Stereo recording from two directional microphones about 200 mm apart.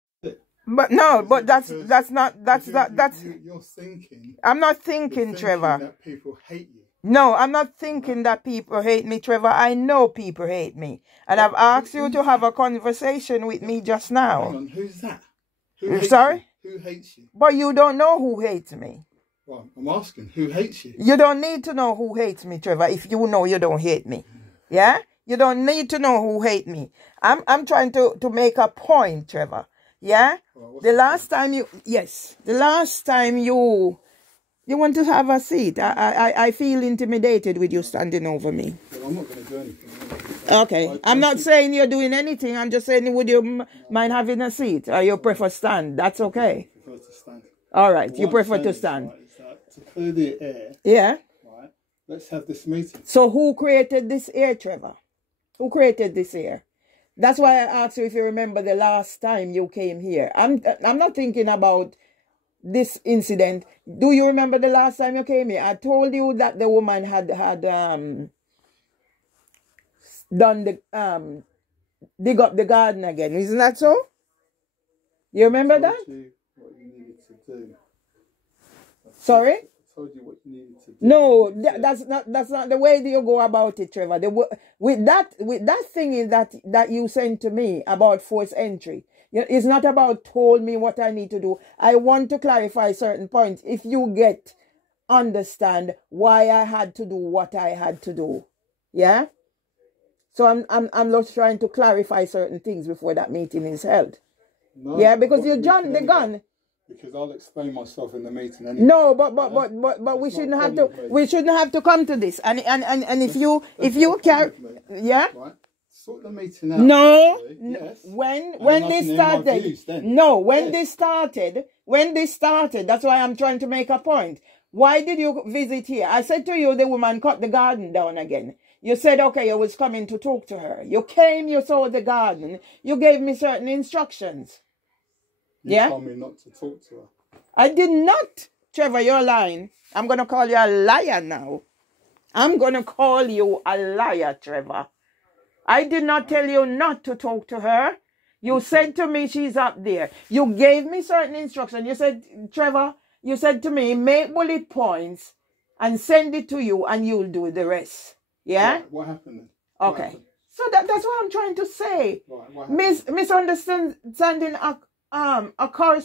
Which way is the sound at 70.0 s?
40° right (ahead or behind).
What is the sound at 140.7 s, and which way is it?
A man's voice, 30° right (ahead or behind).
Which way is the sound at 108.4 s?
10° right (ahead or behind).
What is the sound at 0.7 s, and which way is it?
A woman's voice, 5° left (ahead or behind).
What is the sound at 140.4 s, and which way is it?
Speech, centre (ahead or behind).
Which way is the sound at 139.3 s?
5° right (ahead or behind).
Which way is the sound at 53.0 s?
50° right (ahead or behind).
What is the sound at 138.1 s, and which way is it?
Speech, 40° right (ahead or behind).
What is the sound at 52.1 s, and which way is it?
Speech, 35° right (ahead or behind).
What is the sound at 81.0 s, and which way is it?
Speech, 40° right (ahead or behind).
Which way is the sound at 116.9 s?
30° right (ahead or behind).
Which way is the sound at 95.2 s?
40° right (ahead or behind).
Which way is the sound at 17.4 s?
15° right (ahead or behind).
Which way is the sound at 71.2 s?
35° right (ahead or behind).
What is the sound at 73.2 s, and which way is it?
Speech, 20° right (ahead or behind).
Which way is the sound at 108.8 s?
35° right (ahead or behind).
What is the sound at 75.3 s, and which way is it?
Speech, 30° right (ahead or behind).